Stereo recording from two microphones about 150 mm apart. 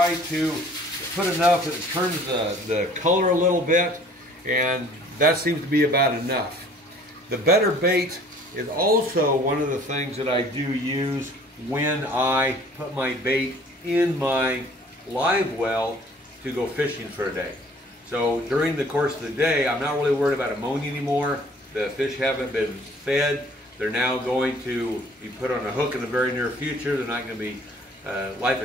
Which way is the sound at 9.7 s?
55° right (ahead or behind).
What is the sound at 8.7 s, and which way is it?
Speech, 75° right (ahead or behind).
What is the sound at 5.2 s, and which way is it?
Speech, 90° right.